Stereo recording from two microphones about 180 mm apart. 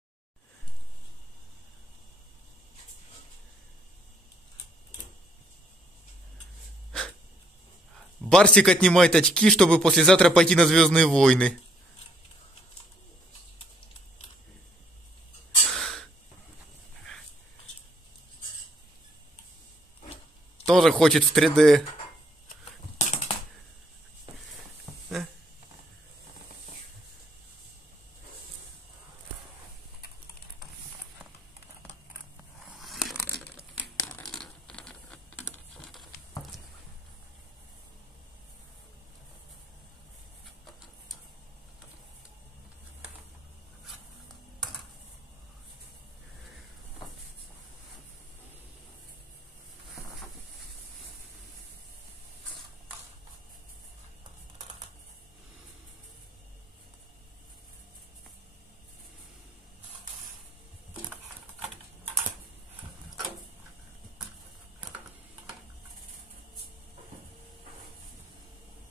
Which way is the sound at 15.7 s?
Centre (ahead or behind).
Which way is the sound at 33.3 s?
Centre (ahead or behind).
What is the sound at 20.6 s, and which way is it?
Speech, centre (ahead or behind).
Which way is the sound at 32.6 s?
Centre (ahead or behind).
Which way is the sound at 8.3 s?
5° left (ahead or behind).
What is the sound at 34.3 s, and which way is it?
Computer keyboard, 5° left (ahead or behind).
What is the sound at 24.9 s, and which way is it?
Dog, 15° left (ahead or behind).